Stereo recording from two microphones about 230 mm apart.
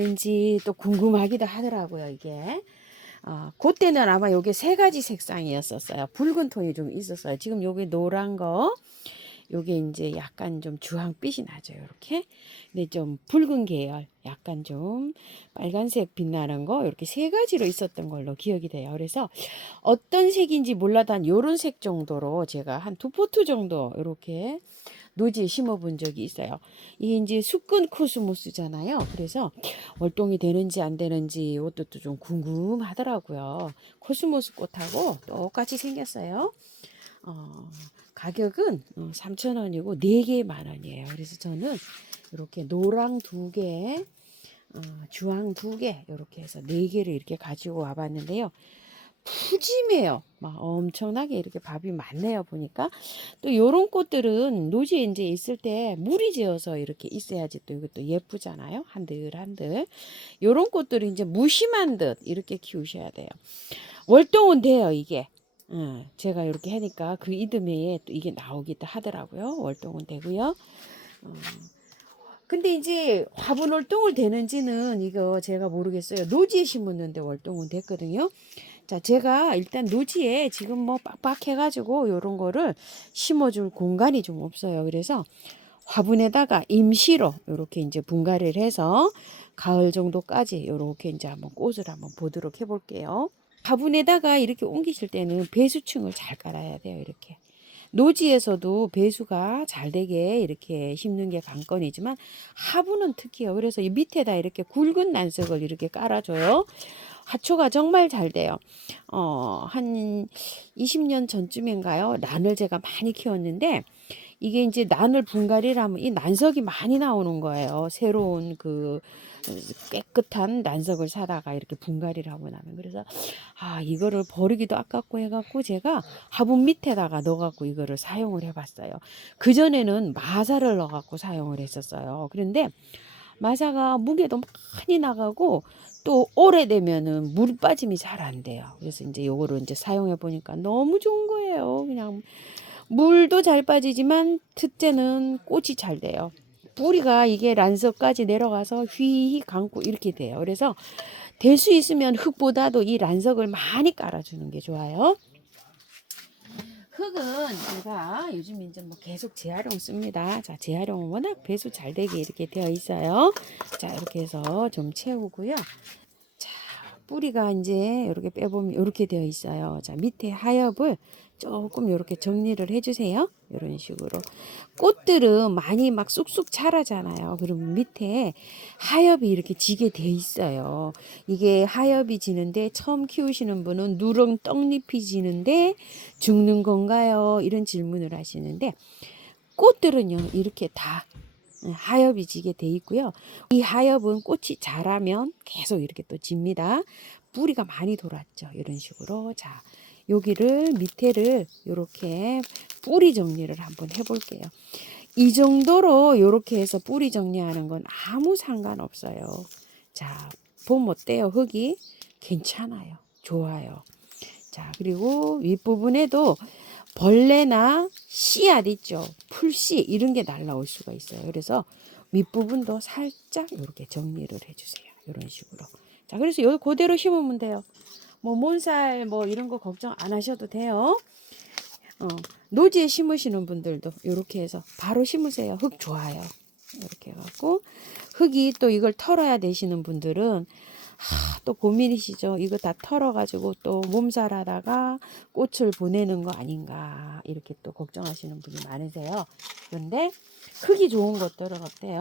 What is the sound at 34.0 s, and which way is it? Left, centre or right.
Speech, right.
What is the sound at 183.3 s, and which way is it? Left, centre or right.
Speech, right.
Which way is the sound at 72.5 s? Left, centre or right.
Right.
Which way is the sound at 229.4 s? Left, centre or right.
Right.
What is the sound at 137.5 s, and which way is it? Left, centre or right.
Speech, right.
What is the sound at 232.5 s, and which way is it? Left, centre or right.
Speech, right.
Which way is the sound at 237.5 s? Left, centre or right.
Right.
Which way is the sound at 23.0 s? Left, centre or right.
Right.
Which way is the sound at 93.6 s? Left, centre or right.
Right.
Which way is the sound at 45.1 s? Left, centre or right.
Right.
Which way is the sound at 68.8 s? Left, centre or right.
Right.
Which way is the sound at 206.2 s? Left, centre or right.
Right.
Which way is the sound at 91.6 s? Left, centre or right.
Right.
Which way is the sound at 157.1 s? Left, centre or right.
Right.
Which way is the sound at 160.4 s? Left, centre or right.
Right.